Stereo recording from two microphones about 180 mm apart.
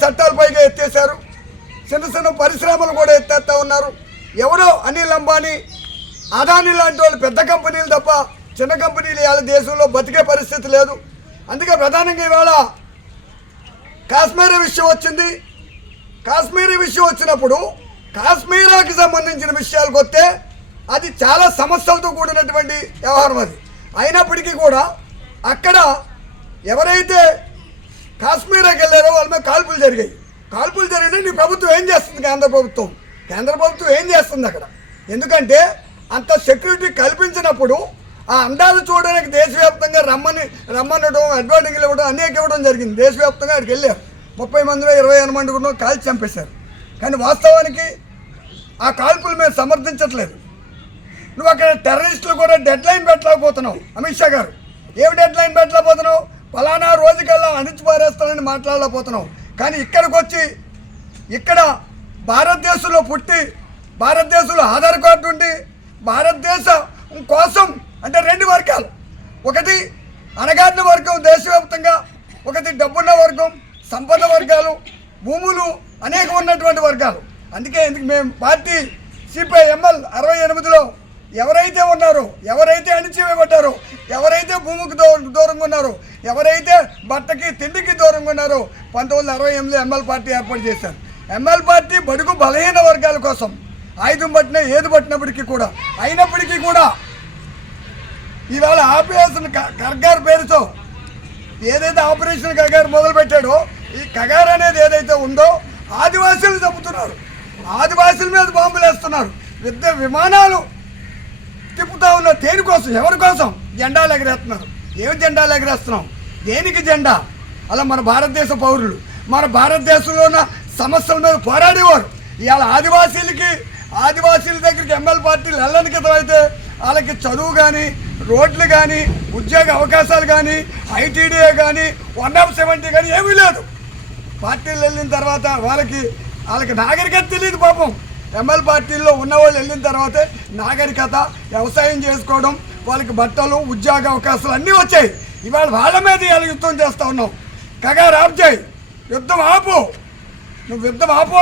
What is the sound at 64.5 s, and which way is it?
A man's voice, 25° right (ahead or behind).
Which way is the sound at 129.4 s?
25° right (ahead or behind).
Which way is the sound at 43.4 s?
25° right (ahead or behind).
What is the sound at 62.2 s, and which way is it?
A man's voice, 25° right (ahead or behind).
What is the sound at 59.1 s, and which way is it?
A man's voice, 25° right (ahead or behind).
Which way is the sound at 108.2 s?
20° right (ahead or behind).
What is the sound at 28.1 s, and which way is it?
A man's voice, 30° right (ahead or behind).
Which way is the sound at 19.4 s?
20° right (ahead or behind).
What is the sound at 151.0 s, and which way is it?
A man's voice, 25° right (ahead or behind).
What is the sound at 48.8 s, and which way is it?
A man's voice, 25° right (ahead or behind).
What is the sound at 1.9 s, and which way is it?
A man's voice, 25° right (ahead or behind).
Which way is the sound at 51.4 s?
25° right (ahead or behind).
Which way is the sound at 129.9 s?
25° right (ahead or behind).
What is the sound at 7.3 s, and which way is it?
A man's voice, 25° right (ahead or behind).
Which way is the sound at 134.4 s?
25° right (ahead or behind).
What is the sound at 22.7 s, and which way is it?
A man's voice, 30° right (ahead or behind).